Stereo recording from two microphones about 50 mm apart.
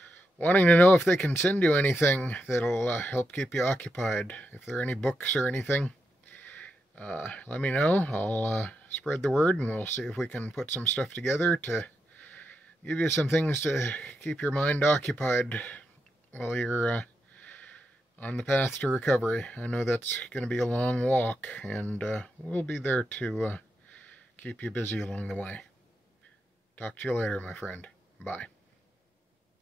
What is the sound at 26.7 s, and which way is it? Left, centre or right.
Speech, left.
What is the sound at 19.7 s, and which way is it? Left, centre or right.
Speech, left.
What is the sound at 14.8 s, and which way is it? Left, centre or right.
Speech, left.